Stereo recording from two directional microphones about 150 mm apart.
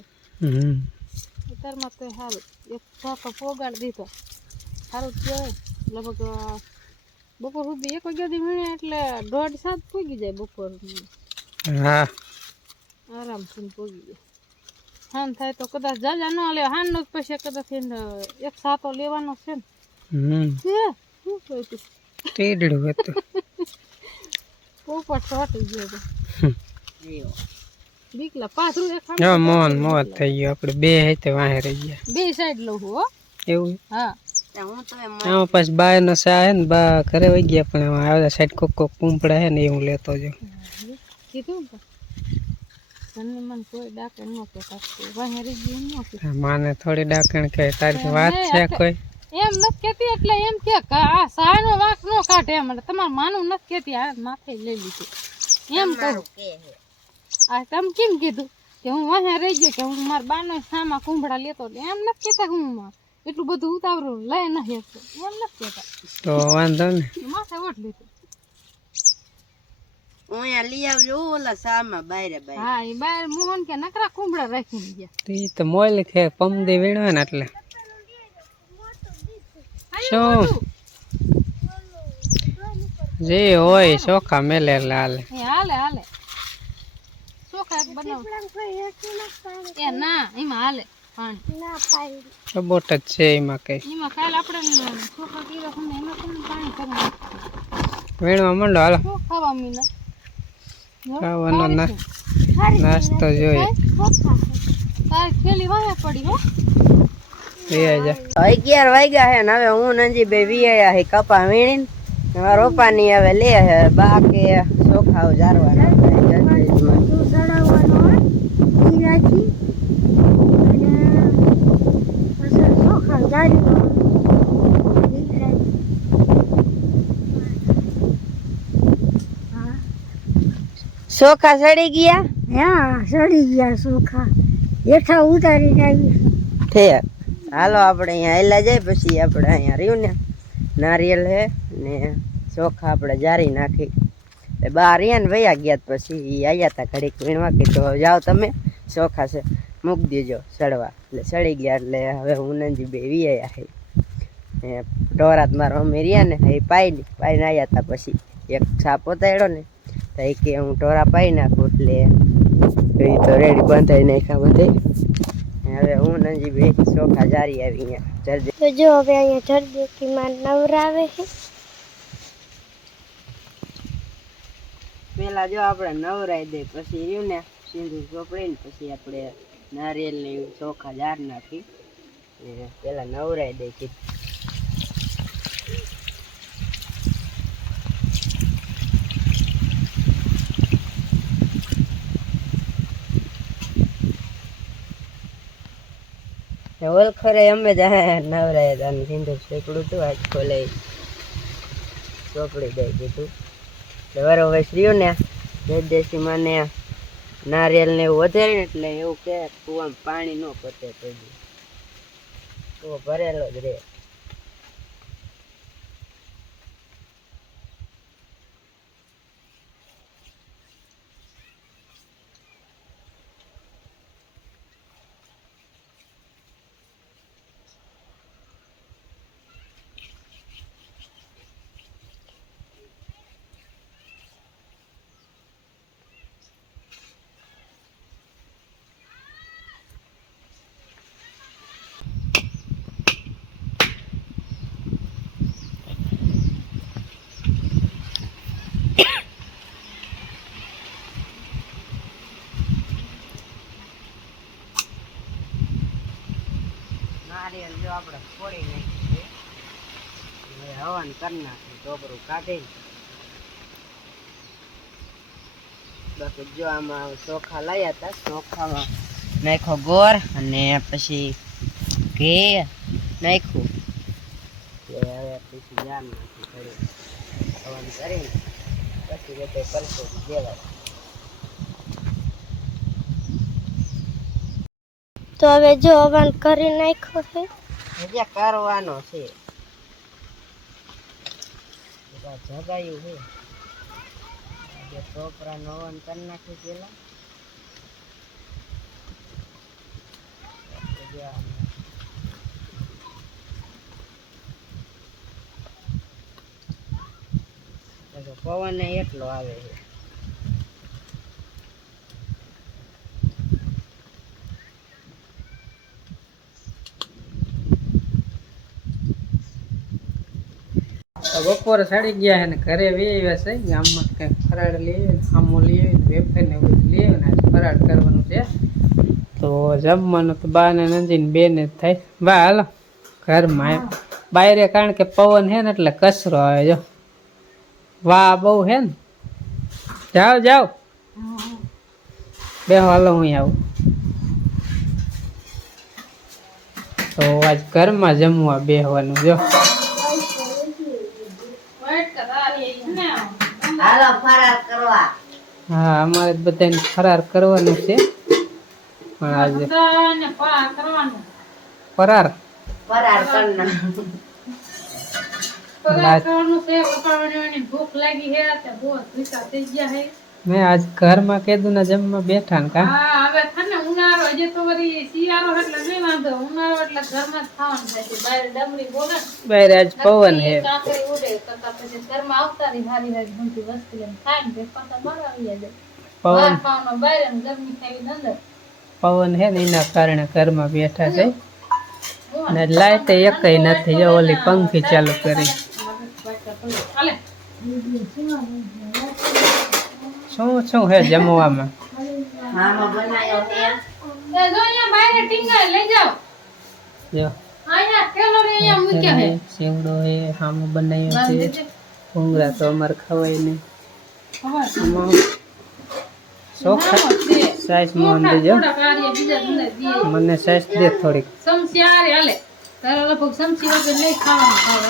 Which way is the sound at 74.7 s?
25° right (ahead or behind).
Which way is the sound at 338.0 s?
5° left (ahead or behind).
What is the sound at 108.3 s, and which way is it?
Speech, 20° left (ahead or behind).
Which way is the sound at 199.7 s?
15° left (ahead or behind).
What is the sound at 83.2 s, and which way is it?
Speech, 5° right (ahead or behind).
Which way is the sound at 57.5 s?
10° left (ahead or behind).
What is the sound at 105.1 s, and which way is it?
Speech, 15° right (ahead or behind).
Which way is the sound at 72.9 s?
20° left (ahead or behind).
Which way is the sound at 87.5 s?
50° right (ahead or behind).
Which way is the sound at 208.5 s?
Centre (ahead or behind).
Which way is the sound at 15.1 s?
20° left (ahead or behind).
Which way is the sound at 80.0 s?
5° right (ahead or behind).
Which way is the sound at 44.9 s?
15° left (ahead or behind).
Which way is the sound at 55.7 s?
5° left (ahead or behind).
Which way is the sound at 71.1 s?
45° right (ahead or behind).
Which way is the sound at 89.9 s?
50° right (ahead or behind).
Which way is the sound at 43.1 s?
10° left (ahead or behind).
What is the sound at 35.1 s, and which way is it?
Speech, 30° right (ahead or behind).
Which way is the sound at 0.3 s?
5° left (ahead or behind).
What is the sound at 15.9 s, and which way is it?
Speech, 5° left (ahead or behind).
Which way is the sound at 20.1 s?
Centre (ahead or behind).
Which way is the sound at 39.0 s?
10° left (ahead or behind).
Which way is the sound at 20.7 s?
10° left (ahead or behind).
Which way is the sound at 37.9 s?
25° left (ahead or behind).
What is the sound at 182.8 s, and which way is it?
Speech, 5° right (ahead or behind).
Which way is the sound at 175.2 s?
Centre (ahead or behind).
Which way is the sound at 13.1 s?
20° left (ahead or behind).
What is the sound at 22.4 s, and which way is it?
Speech, 5° right (ahead or behind).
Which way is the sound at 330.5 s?
10° right (ahead or behind).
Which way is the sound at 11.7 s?
5° left (ahead or behind).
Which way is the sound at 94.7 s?
25° right (ahead or behind).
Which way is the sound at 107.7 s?
5° left (ahead or behind).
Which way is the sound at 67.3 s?
20° left (ahead or behind).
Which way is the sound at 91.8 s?
5° right (ahead or behind).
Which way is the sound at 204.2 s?
15° left (ahead or behind).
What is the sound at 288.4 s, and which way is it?
Speech, 10° right (ahead or behind).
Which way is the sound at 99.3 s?
15° right (ahead or behind).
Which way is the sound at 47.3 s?
5° left (ahead or behind).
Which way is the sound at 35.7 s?
10° right (ahead or behind).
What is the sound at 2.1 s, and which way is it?
Speech, 15° left (ahead or behind).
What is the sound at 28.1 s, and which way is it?
Speech, 25° left (ahead or behind).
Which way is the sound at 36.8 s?
35° left (ahead or behind).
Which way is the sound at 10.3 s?
15° left (ahead or behind).